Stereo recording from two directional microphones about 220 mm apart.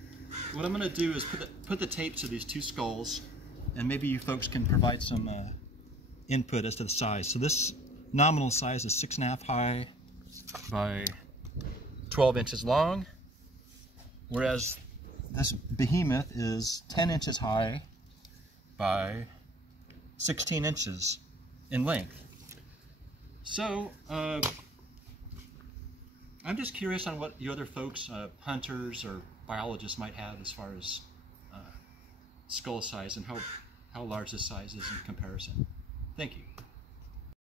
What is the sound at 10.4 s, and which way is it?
Speech, 15° right (ahead or behind).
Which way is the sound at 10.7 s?
Centre (ahead or behind).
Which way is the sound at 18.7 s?
5° right (ahead or behind).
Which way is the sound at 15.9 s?
10° left (ahead or behind).